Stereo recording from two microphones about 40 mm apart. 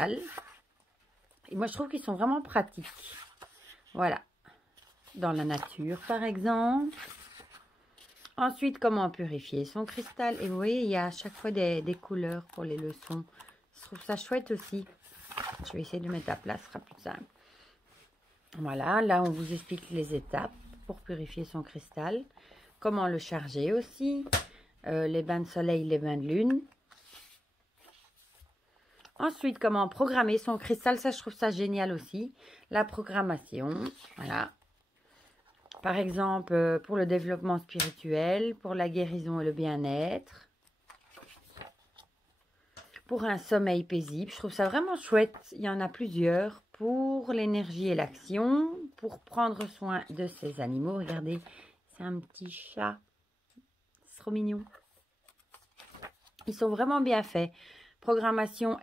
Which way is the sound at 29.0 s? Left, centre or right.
Centre.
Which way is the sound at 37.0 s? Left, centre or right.
Centre.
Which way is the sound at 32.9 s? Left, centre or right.
Right.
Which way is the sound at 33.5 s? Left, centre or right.
Centre.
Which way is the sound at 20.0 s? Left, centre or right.
Right.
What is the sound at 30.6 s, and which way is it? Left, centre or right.
Speech, centre.